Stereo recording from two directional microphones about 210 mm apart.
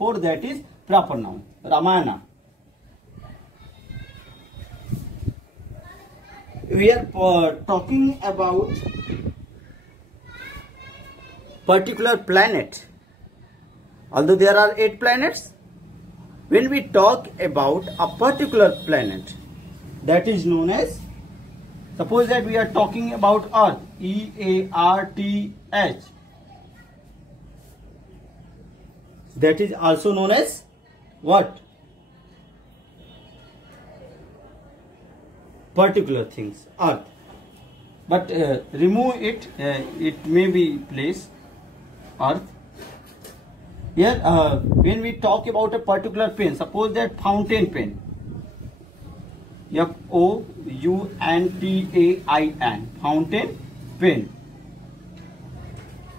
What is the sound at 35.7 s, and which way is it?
Speech, 35° right (ahead or behind).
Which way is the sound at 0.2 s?
25° right (ahead or behind).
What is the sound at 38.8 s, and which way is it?
Speech, 5° right (ahead or behind).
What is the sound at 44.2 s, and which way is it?
Speech, 25° right (ahead or behind).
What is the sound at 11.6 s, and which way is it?
Speech, 25° right (ahead or behind).